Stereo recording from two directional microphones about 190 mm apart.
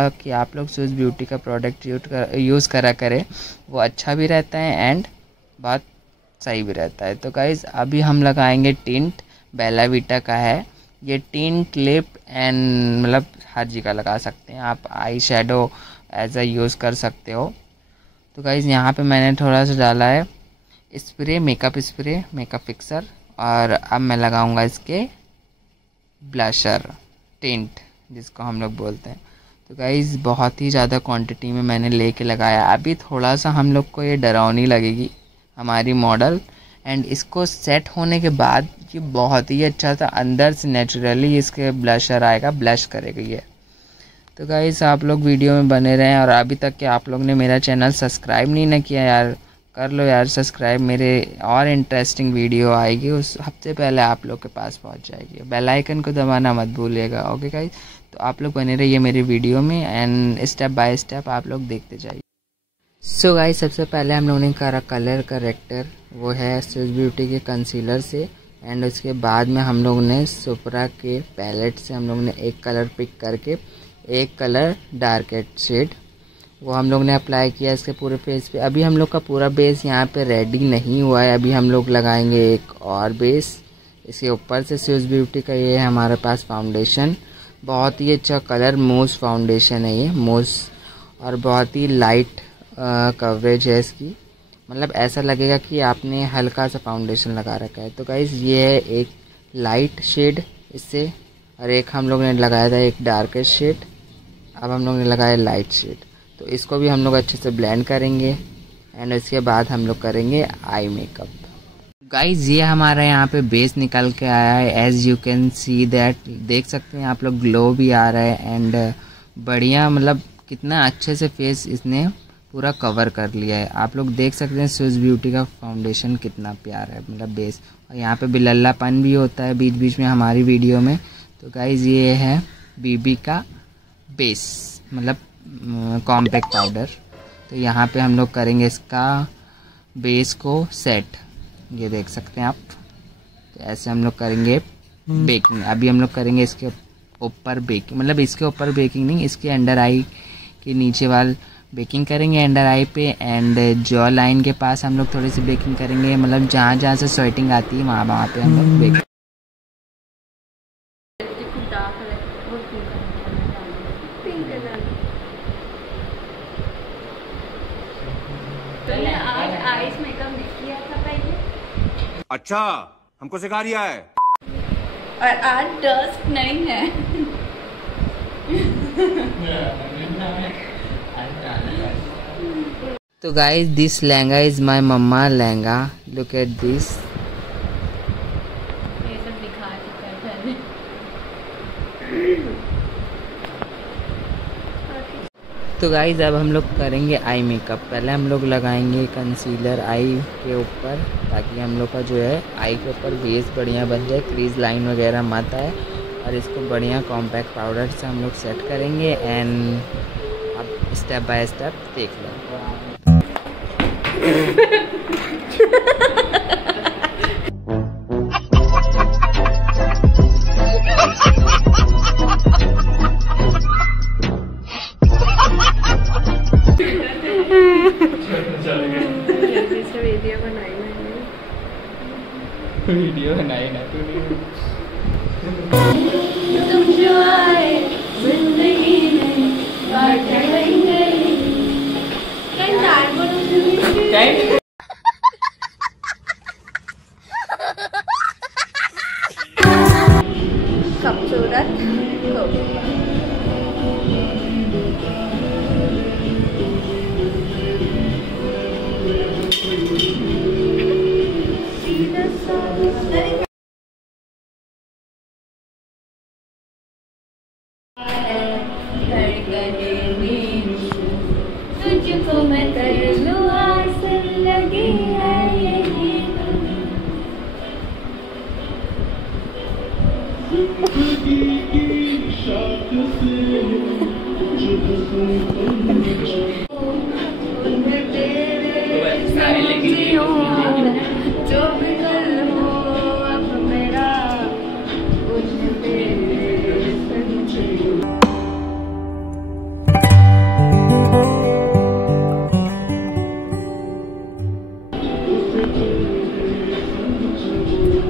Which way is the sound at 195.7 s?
15° right (ahead or behind).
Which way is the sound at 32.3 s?
15° right (ahead or behind).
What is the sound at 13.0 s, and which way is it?
Speech, 5° right (ahead or behind).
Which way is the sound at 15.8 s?
5° left (ahead or behind).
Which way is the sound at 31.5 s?
10° right (ahead or behind).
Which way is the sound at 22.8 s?
15° right (ahead or behind).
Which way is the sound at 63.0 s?
15° right (ahead or behind).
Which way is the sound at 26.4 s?
5° left (ahead or behind).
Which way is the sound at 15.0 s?
10° left (ahead or behind).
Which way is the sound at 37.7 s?
5° right (ahead or behind).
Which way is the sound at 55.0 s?
5° left (ahead or behind).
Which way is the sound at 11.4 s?
10° right (ahead or behind).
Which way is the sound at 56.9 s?
5° left (ahead or behind).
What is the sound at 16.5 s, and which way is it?
Speech, 10° left (ahead or behind).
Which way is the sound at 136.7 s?
20° right (ahead or behind).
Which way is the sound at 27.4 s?
50° right (ahead or behind).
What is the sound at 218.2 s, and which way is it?
Music, centre (ahead or behind).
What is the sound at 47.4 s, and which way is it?
Speech, centre (ahead or behind).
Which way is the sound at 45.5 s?
10° right (ahead or behind).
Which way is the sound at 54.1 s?
15° right (ahead or behind).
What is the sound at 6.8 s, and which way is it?
Speech, 5° left (ahead or behind).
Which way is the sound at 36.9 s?
15° left (ahead or behind).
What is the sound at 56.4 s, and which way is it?
Speech, 10° right (ahead or behind).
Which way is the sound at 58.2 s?
5° right (ahead or behind).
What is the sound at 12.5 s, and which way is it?
Speech, 10° left (ahead or behind).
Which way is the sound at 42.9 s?
5° left (ahead or behind).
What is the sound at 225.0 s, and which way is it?
Music, centre (ahead or behind).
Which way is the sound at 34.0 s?
5° left (ahead or behind).